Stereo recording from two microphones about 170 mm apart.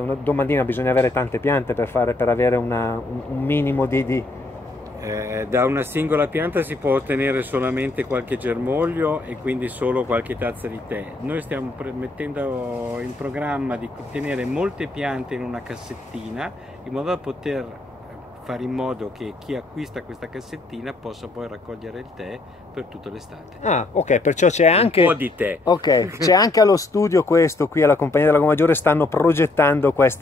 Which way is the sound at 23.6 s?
40° left (ahead or behind).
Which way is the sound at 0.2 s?
10° left (ahead or behind).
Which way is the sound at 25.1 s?
10° right (ahead or behind).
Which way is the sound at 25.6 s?
25° left (ahead or behind).